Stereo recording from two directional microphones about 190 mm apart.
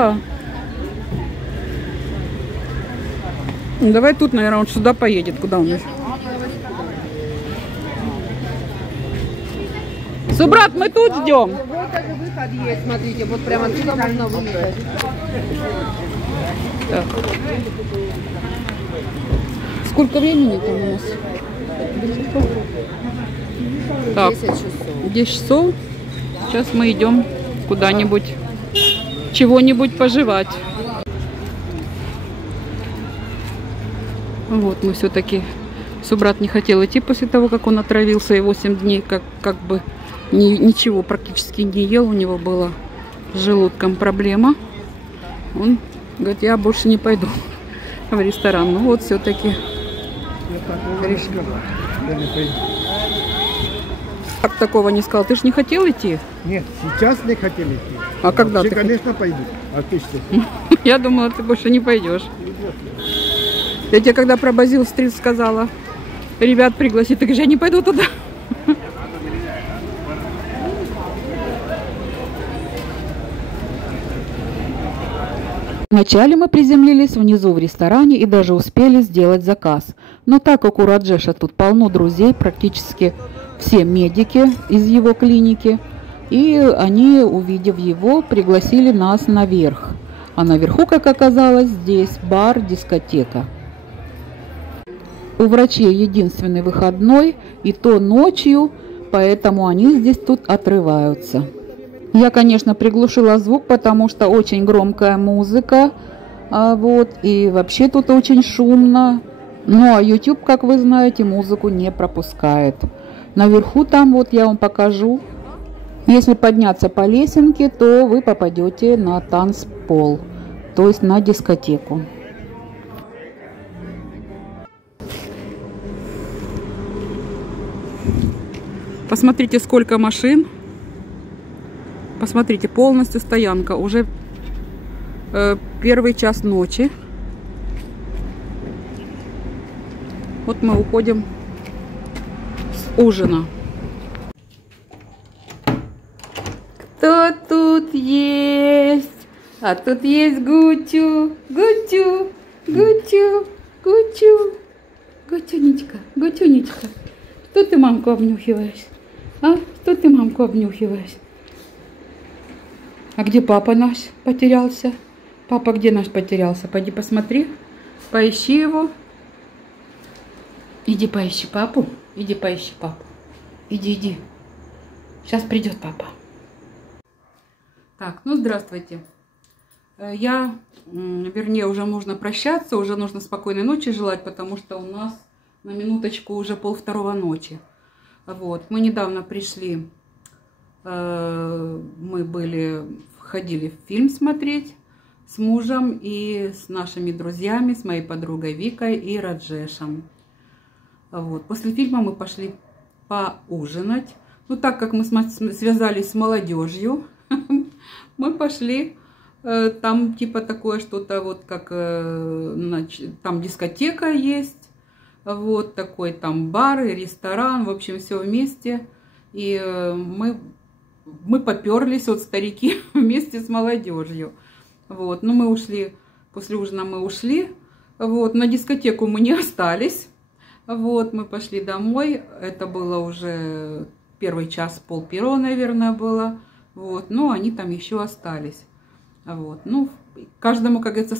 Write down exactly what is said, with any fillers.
Ну, давай тут, наверное, он сюда поедет. Куда он? Субрат, мы тут ждем. Вот даже выход есть, смотрите, вот прямо отсюда можно выехать. Так. Сколько времени там у нас? Так, десять часов. Сейчас мы идем куда-нибудь, чего-нибудь пожевать. Вот мы все-таки... Субрат не хотел идти после того, как он отравился, и восемь дней как, как бы ни, ничего практически не ел. У него была с желудком проблема. Он говорит, я больше не пойду в ресторан. Ну вот все-таки решил. Как такого не сказал? Ты же не хотел идти? Нет, сейчас не хотел идти. А когда Вообще, ты? Конечно, пойду. А ты что? Я думала, ты больше не пойдешь. Я тебе когда про Базил-стрит сказала, ребят пригласить, ты говоришь, я не пойду туда. Вначале мы приземлились внизу в ресторане и даже успели сделать заказ. Но так как у Раджеша тут полно друзей, практически все медики из его клиники, и они, увидев его, пригласили нас наверх. А наверху, как оказалось, здесь бар, дискотека. У врачей единственный выходной, и то ночью, поэтому они здесь тут отрываются. Я, конечно, приглушила звук, потому что очень громкая музыка, а вот, и вообще тут очень шумно. Ну, а YouTube, как вы знаете, музыку не пропускает. Наверху там, вот я вам покажу. Если подняться по лесенке, то вы попадете на танцпол, то есть на дискотеку. Посмотрите, сколько машин. Посмотрите, полностью стоянка. Уже э, первый час ночи. Вот мы уходим с ужина. Кто тут есть? А тут есть Гутю. Гутю, Гутю, Гутю. Гутюнечка, Гутюнечка. Что ты мамку обнюхиваешь? А? Что ты мамку обнюхиваешь? А где папа наш потерялся? Папа где наш потерялся? Пойди посмотри. Поищи его. Иди поищи папу. Иди поищи папу. Иди, иди. Сейчас придет папа. Так, ну здравствуйте. Я, вернее, уже можно прощаться. Уже нужно спокойной ночи желать, потому что у нас на минуточку уже полвторого ночи. Вот. Мы недавно пришли. Мы были, ходили в фильм смотреть с мужем и с нашими друзьями, с моей подругой Викой и Раджешем. Вот. После фильма мы пошли поужинать. Ну, так как мы связались с молодежью, мы пошли, там типа такое что-то, вот как, там дискотека есть, вот такой там бар и ресторан, в общем, все вместе. И мы... Мы поперлись, вот старики, вместе с молодежью. Вот. Ну, мы ушли, после ужина мы ушли. Вот. На дискотеку мы не остались. Вот. Мы пошли домой. Это было уже первый час, пол первого, наверное, было. Вот. Но они там еще остались. Вот. Ну, каждому, как говорится,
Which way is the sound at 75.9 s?
30° right (ahead or behind).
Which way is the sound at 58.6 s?
90° left.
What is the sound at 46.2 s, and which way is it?
Speech, 15° left (ahead or behind).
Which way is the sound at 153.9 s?
Centre (ahead or behind).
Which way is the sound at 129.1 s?
10° right (ahead or behind).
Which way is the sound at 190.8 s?
10° left (ahead or behind).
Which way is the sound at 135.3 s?
5° right (ahead or behind).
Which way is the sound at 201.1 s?
10° left (ahead or behind).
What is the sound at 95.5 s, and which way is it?
Speech, 30° right (ahead or behind).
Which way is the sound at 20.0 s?
20° left (ahead or behind).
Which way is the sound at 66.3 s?
5° left (ahead or behind).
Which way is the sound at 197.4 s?
10° left (ahead or behind).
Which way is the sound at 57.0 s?
85° left.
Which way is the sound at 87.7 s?
30° right (ahead or behind).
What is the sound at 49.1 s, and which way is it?
Speech, 15° left (ahead or behind).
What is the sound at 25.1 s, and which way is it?
Speech, 25° left (ahead or behind).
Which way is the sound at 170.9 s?
5° right (ahead or behind).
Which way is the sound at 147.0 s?
Centre (ahead or behind).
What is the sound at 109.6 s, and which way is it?
A woman's voice, 30° right (ahead or behind).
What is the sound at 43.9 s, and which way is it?
Speech, 5° left (ahead or behind).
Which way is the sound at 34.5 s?
5° left (ahead or behind).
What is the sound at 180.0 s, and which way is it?
Speech, 10° left (ahead or behind).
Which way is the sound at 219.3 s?
5° left (ahead or behind).